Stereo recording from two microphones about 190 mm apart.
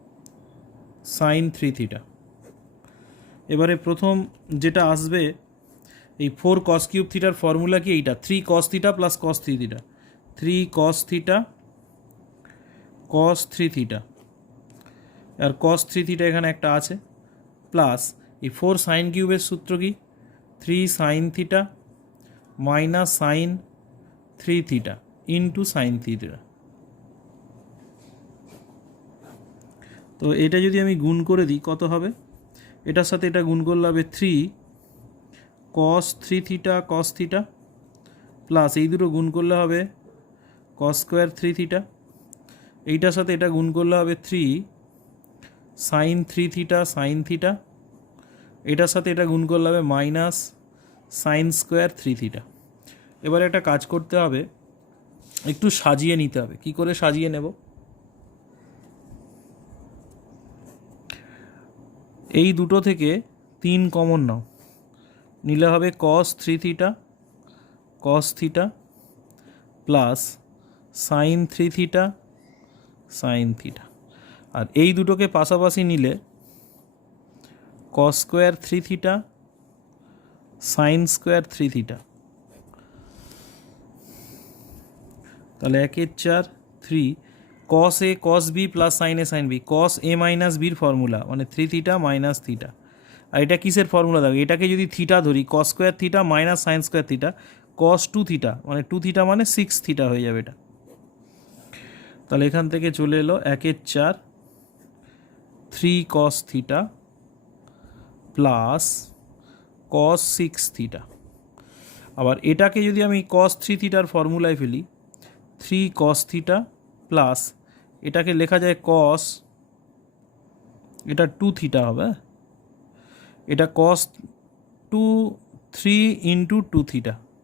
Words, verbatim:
Sign three theta. এবারে প্রথম যেটা আসবে এই ফোর কস কিউব থিটার ফর্মুলা কি এইটা, three cos theta plus cos three theta, three cos theta cos three theta, আর কস থ্রি থিটা এখানে একটা আছে, প্লাস এই ফোর সাইন কিউবের সূত্র কি, three sine theta minus sine three theta into sign three theta. তো এটা যদি আমি গুণ করে দিই কত হবে, এটার সাথে এটা গুণ করলে হবে three cos three theta cos theta, plus এই দুটো গুণ করলে হবে কস স্কোয়ার থ্রি থিটা, এইটার সাথে এটা গুণ করলে হবে three sign three theta sine theta, এটার সাথে এটা গুণ করলে হবে minus sine square three theta. এবার একটা কাজ করতে হবে, একটু সাজিয়ে নিতে হবে। কি করে সাজিয়ে নেব, এই দুটো থেকে তিন কমন নাও, নিলে হবে cos three theta cos theta plus sign three theta sine theta, আর এই দুটোকে পাশাপাশি নিলে cos square three theta sine square three theta. তাহলে একের চার থ্রি কস এ কস বি প্লাস সাইন এ সাইন বি, কস এ মাইনাস বির ফর্মুলা মানে থ্রি থিটা মাইনাস থিটা। আর এটা কিসের ফর্মুলা দেখো, এটাকে যদি থিটা ধরি cos square theta minus sine square theta, কস টু থিটা মানে টু থিটা মানে সিক্স থিটা হয়ে যাবে এটা। তাহলে এখান থেকে চলে এলো একের চার three cos theta plus cos six theta. আবার এটাকে যদি আমি কস থ্রি থিটার ফর্মুলায় ফেলি, থ্রি কস থিটা প্লাস এটাকে লেখা যায় কস, এটা টু থিটা হবে, এটা কস two three into two theta.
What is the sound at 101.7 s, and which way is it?
A man's voice, 55° left (ahead or behind).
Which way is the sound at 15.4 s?
50° left (ahead or behind).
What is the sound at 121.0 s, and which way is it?
Speech, 55° left (ahead or behind).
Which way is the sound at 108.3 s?
55° left (ahead or behind).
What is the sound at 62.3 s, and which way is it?
Speech, 55° left (ahead or behind).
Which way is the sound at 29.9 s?
55° left (ahead or behind).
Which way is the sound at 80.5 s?
55° left (ahead or behind).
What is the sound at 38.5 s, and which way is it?
Speech, 55° left (ahead or behind).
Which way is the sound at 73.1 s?
55° left (ahead or behind).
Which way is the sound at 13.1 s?
55° left (ahead or behind).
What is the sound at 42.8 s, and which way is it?
Speech, 50° left (ahead or behind).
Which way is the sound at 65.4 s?
60° left (ahead or behind).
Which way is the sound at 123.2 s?
55° left (ahead or behind).